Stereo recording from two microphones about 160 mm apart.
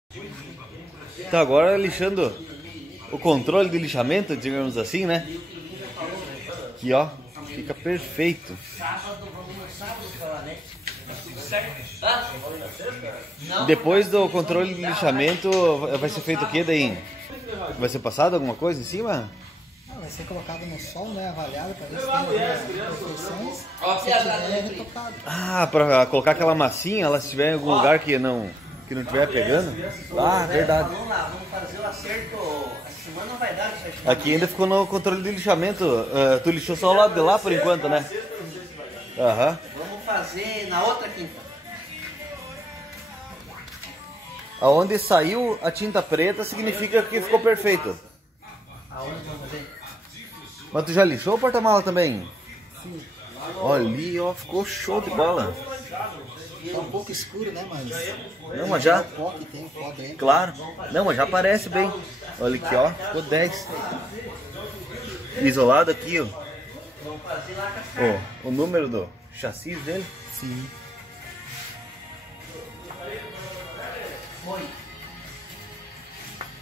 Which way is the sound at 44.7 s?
15° right (ahead or behind).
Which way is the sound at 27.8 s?
15° right (ahead or behind).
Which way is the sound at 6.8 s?
Centre (ahead or behind).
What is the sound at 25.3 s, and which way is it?
Speech, centre (ahead or behind).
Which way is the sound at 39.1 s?
5° right (ahead or behind).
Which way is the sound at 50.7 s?
5° right (ahead or behind).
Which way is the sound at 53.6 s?
5° right (ahead or behind).